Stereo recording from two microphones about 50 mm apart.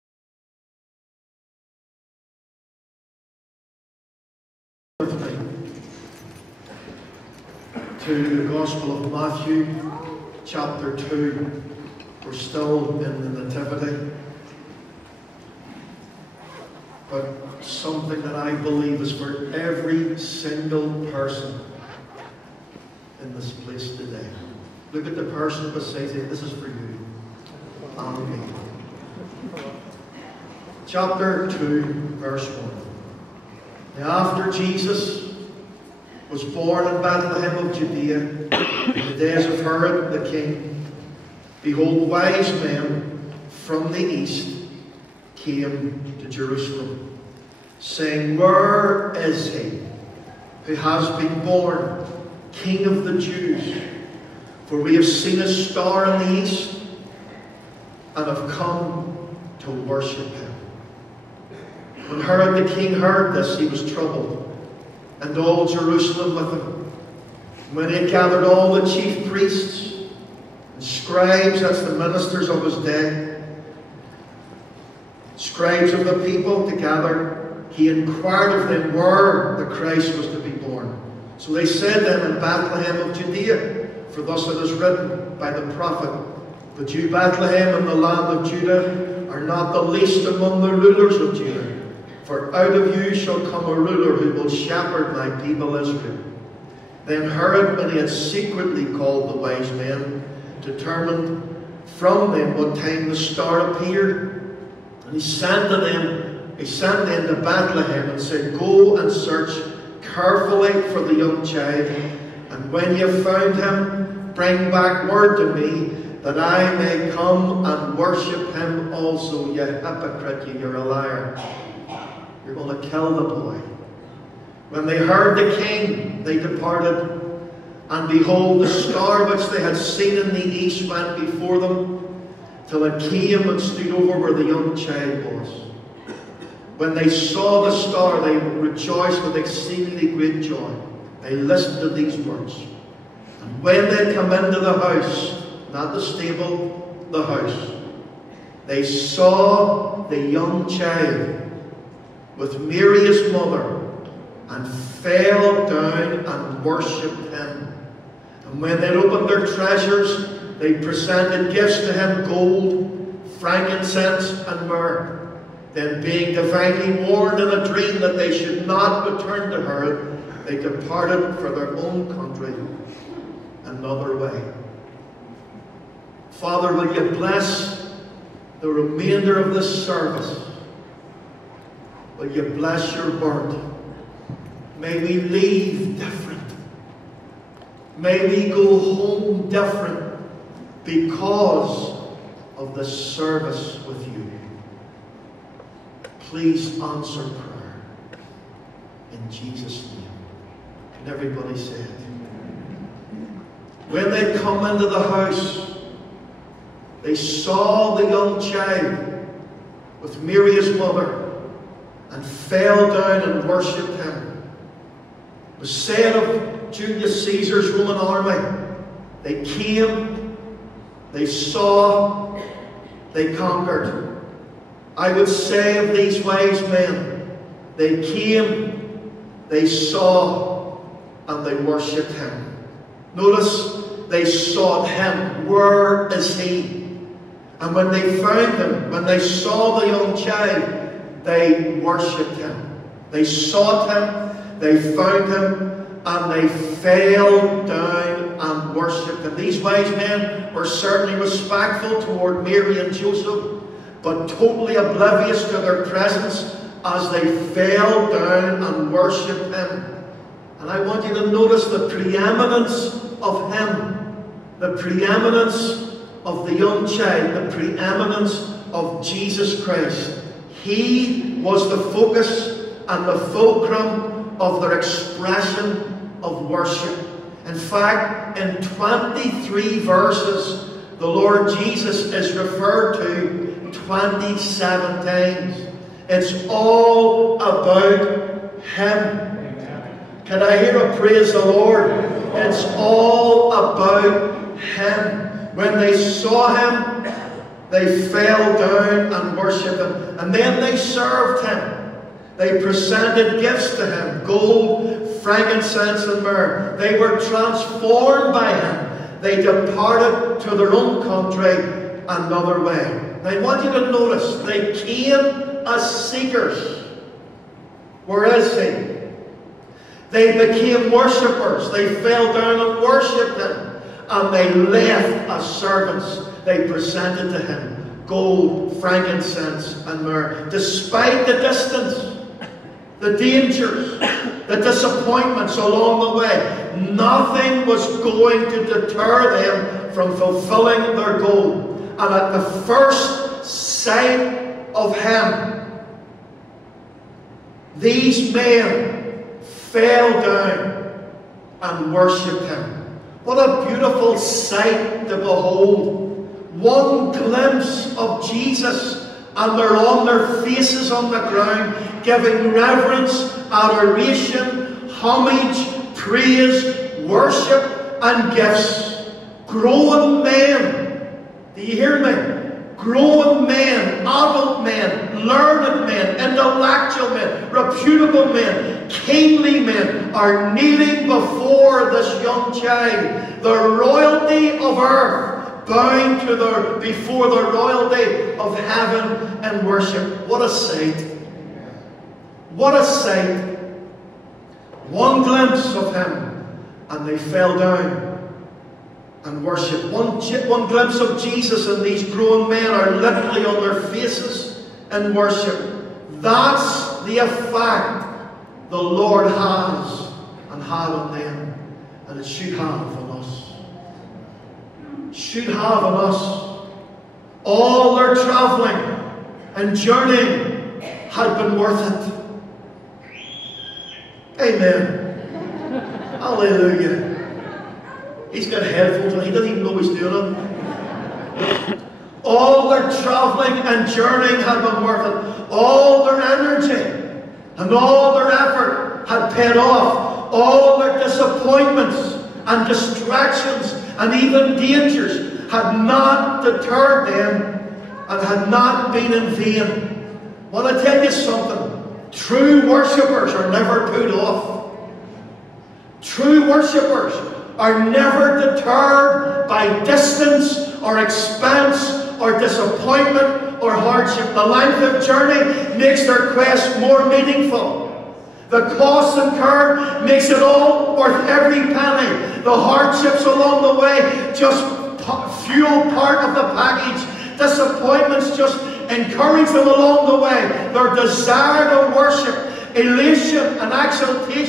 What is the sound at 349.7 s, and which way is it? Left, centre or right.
A man's voice, centre.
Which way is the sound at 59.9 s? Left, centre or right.
Centre.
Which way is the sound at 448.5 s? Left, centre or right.
Centre.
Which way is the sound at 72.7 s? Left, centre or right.
Centre.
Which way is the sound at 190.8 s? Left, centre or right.
Centre.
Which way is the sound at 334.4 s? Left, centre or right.
Centre.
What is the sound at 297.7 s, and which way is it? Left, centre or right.
Speech, centre.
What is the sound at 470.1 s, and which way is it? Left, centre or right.
A man's voice, centre.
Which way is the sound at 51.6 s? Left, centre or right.
Centre.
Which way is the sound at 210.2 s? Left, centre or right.
Centre.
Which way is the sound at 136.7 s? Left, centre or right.
Centre.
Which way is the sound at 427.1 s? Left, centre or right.
Centre.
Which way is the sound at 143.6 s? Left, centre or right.
Centre.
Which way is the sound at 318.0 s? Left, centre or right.
Centre.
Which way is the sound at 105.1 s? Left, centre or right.
Centre.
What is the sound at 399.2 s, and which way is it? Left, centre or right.
A man's voice, centre.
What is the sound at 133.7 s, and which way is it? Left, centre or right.
A man's voice, centre.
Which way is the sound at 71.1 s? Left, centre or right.
Centre.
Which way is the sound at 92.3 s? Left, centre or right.
Centre.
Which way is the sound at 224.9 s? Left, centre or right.
Centre.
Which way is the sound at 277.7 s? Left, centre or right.
Centre.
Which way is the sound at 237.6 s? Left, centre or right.
Centre.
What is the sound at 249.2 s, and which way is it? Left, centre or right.
A man's voice, centre.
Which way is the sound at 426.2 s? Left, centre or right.
Centre.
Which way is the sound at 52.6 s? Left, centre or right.
Centre.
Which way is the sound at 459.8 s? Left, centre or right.
Centre.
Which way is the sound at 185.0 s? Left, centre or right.
Centre.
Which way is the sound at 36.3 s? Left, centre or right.
Centre.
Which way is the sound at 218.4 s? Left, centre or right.
Centre.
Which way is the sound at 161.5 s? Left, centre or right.
Centre.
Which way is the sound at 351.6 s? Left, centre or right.
Centre.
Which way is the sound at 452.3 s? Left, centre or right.
Centre.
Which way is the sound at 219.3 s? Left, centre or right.
Centre.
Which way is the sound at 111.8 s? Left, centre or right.
Right.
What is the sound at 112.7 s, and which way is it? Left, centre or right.
A man's voice, centre.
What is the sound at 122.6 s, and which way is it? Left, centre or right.
A man's voice, centre.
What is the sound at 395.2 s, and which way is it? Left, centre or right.
A man's voice, centre.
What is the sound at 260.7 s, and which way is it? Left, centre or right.
A man's voice, centre.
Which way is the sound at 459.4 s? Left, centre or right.
Centre.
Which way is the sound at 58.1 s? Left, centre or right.
Centre.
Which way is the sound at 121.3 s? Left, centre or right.
Right.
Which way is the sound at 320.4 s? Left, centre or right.
Centre.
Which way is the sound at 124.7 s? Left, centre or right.
Centre.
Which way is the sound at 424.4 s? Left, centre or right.
Centre.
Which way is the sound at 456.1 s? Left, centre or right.
Centre.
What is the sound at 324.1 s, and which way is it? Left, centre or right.
A man's voice, centre.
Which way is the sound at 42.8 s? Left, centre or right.
Centre.